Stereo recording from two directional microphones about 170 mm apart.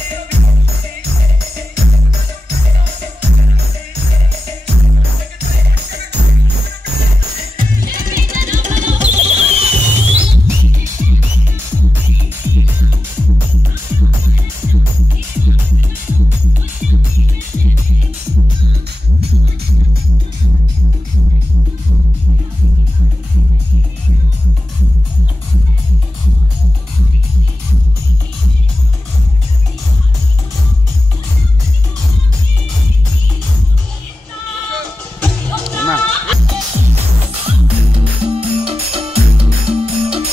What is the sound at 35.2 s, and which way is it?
Music, 10° left (ahead or behind).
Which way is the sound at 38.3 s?
35° right (ahead or behind).